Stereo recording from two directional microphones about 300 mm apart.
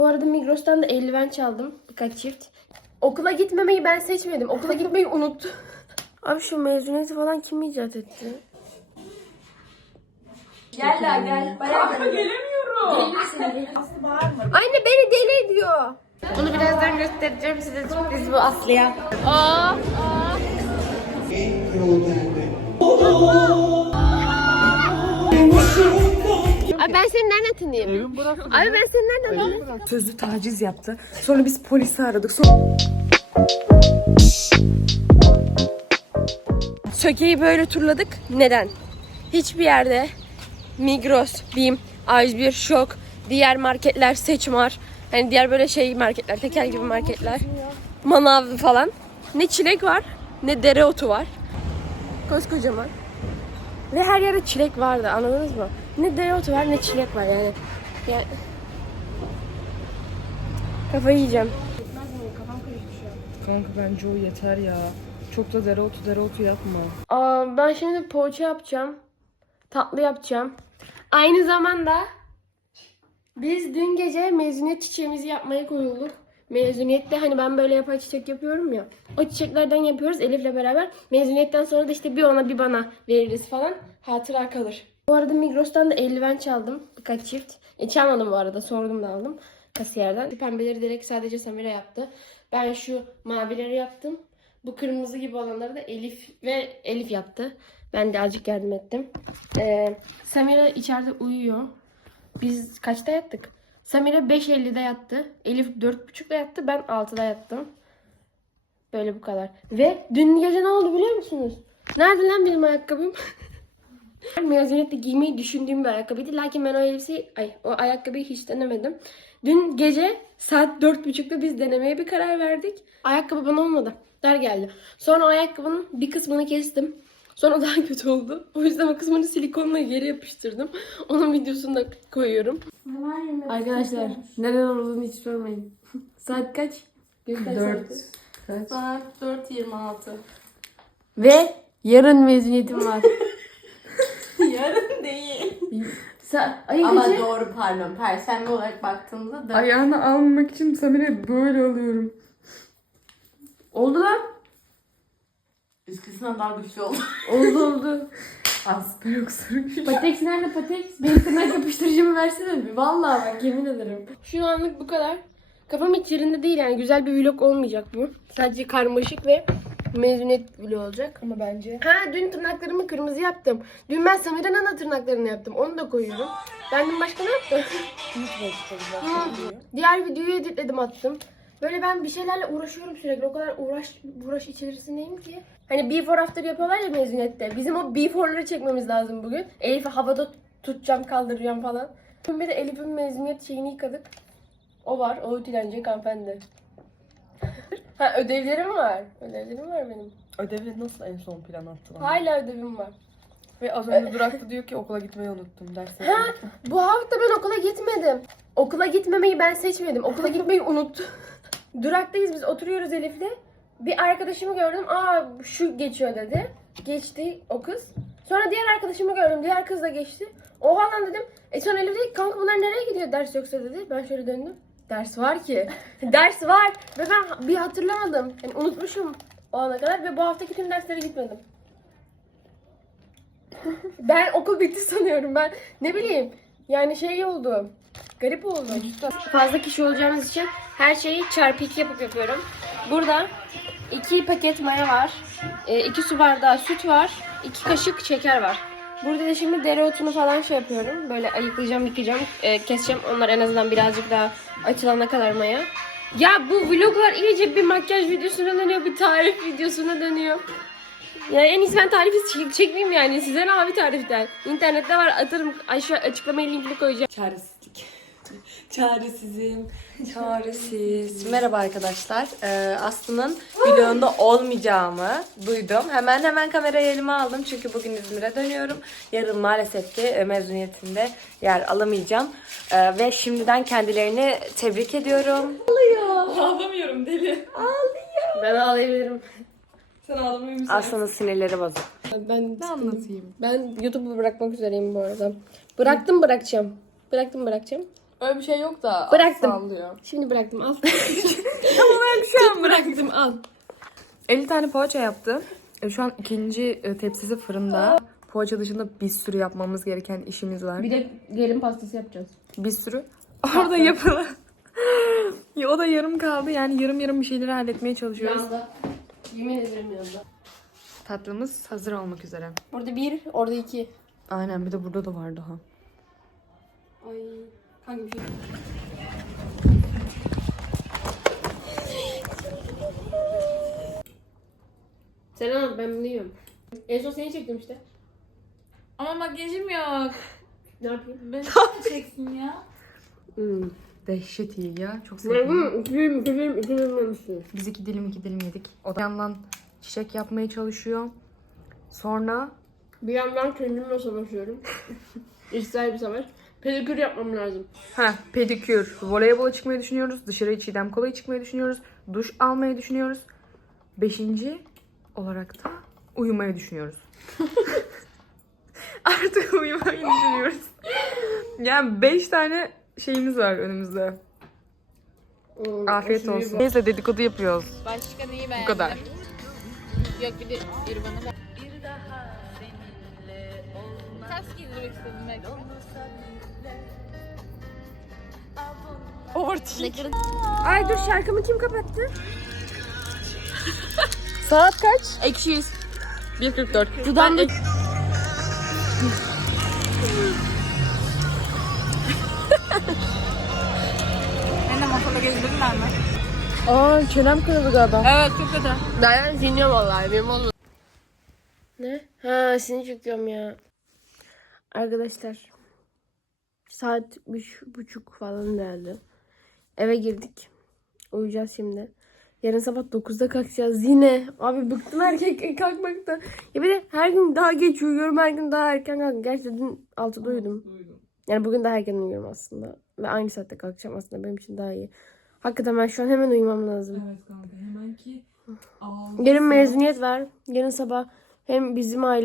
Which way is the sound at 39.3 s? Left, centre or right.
Centre.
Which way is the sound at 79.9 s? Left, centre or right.
Centre.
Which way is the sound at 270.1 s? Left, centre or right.
Centre.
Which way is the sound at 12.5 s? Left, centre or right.
Centre.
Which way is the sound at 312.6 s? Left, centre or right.
Centre.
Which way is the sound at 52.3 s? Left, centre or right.
Centre.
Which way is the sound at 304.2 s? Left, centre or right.
Centre.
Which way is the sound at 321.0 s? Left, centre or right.
Centre.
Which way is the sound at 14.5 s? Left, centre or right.
Centre.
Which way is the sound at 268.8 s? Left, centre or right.
Centre.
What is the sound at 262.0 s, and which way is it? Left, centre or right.
A woman's voice, centre.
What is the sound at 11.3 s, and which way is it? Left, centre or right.
A woman's voice, centre.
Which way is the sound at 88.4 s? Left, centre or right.
Centre.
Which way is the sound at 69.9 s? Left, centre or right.
Centre.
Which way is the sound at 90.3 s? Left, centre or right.
Centre.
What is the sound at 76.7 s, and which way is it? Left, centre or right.
A woman's voice, left.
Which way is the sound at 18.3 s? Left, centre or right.
Centre.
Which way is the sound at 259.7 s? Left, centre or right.
Centre.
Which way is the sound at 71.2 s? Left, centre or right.
Centre.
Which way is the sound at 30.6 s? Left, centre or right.
Centre.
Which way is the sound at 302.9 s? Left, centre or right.
Right.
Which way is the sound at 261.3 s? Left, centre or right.
Centre.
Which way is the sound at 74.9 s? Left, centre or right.
Left.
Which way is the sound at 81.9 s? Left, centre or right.
Centre.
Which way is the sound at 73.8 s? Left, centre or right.
Left.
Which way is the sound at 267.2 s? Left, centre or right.
Centre.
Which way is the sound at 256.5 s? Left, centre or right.
Centre.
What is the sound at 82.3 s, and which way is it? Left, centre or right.
A woman's voice, centre.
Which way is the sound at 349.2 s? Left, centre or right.
Centre.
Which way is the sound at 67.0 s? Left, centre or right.
Centre.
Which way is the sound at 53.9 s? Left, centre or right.
Centre.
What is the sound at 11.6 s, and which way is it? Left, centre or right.
A woman's voice, centre.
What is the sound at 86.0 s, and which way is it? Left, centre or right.
A woman's voice, centre.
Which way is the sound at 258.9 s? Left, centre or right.
Centre.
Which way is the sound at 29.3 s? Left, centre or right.
Centre.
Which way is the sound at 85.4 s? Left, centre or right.
Centre.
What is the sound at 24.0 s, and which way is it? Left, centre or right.
Music, centre.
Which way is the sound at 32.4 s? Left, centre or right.
Centre.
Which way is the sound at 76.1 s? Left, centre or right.
Centre.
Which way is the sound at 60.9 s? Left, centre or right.
Centre.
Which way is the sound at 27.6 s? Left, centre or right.
Centre.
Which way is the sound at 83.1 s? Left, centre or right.
Centre.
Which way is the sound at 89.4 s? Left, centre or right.
Centre.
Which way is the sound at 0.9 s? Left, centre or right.
Centre.